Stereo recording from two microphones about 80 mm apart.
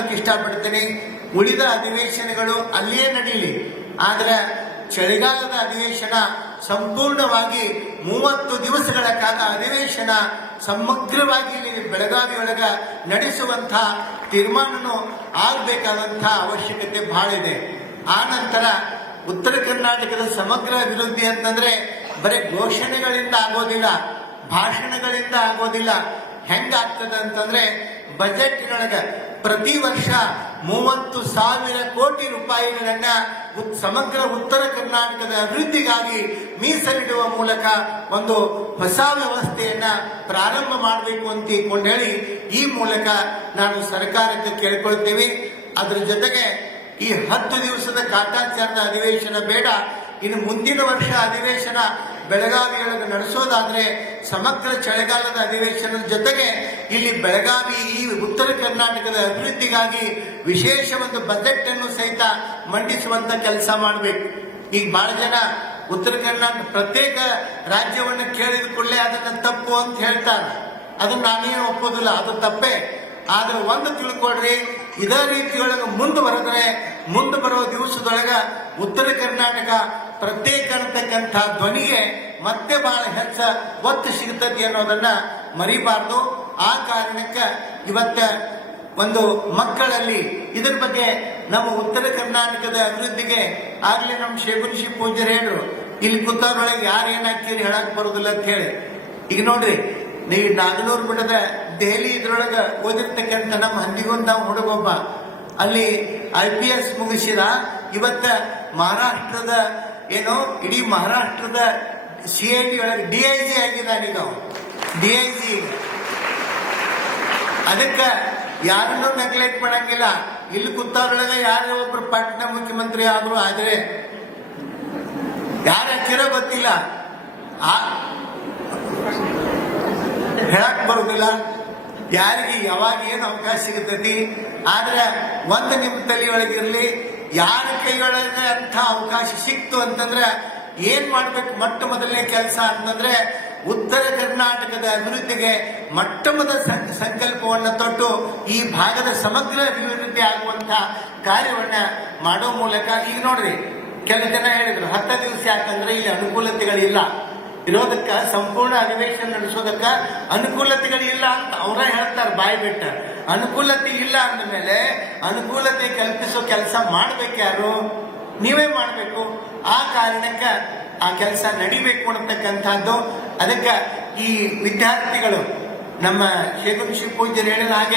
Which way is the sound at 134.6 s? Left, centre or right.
Left.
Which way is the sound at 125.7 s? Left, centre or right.
Left.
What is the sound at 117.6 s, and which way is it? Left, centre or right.
A man's voice, left.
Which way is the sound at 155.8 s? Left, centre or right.
Left.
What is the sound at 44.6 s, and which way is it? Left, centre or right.
A man's voice, left.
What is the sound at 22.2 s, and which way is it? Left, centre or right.
A man's voice, left.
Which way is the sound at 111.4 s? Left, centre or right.
Left.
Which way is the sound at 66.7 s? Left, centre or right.
Left.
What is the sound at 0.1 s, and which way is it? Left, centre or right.
A man's voice, left.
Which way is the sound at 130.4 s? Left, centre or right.
Left.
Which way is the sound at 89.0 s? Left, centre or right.
Left.